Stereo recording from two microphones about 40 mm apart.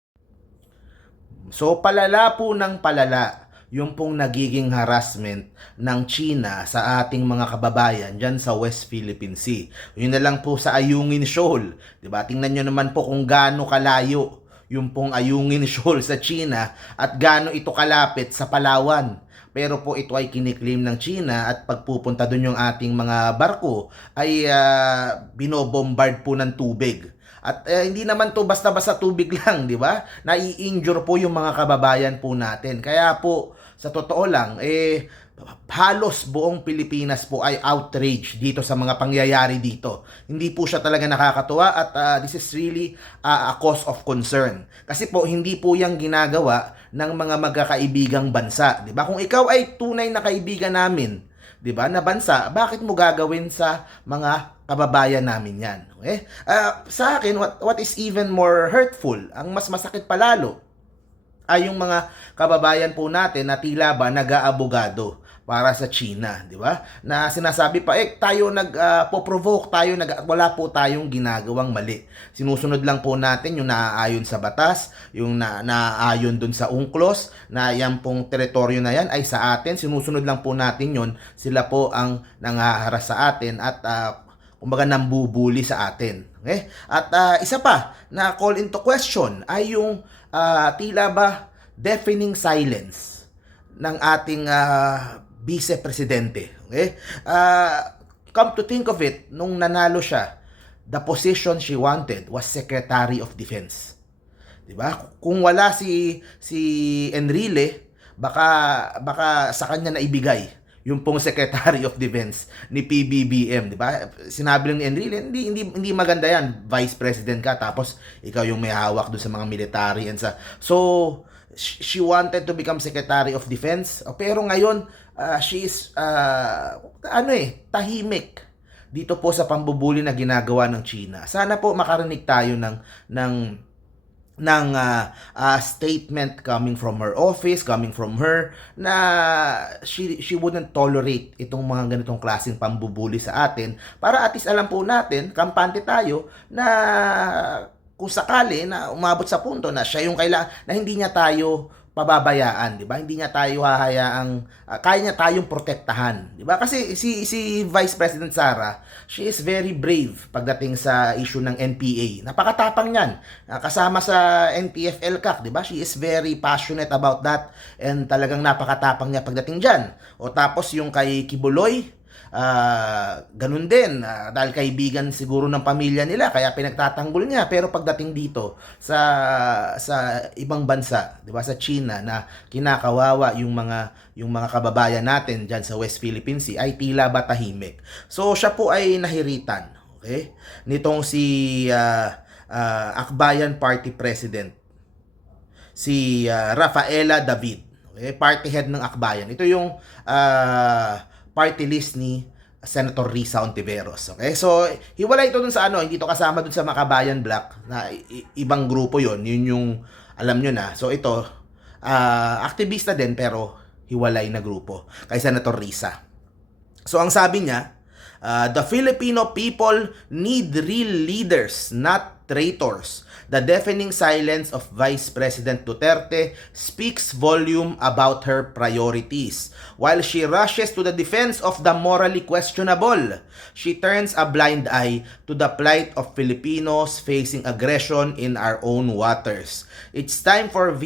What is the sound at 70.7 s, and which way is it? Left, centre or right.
Speech, left.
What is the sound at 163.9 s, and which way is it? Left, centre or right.
Speech, left.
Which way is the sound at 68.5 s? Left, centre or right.
Left.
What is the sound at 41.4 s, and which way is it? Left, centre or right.
Speech, left.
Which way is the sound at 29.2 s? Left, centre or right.
Centre.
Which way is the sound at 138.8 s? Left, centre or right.
Left.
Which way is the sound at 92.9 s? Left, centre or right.
Left.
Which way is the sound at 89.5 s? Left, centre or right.
Left.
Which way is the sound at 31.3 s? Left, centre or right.
Left.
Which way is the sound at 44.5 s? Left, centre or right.
Left.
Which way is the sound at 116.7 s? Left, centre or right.
Centre.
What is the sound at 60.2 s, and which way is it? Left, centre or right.
Speech, left.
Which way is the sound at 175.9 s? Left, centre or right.
Centre.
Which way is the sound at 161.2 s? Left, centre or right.
Left.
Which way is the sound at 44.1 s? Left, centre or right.
Centre.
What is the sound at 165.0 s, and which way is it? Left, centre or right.
Speech, centre.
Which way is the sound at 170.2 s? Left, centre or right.
Centre.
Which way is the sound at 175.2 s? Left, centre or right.
Left.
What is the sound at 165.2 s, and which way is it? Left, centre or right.
Speech, left.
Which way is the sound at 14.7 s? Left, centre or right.
Left.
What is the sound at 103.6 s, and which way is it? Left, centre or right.
Speech, left.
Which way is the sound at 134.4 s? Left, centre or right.
Left.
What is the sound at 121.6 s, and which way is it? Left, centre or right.
A man's voice, centre.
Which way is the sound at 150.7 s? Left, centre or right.
Left.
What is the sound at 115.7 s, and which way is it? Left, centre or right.
Speech, left.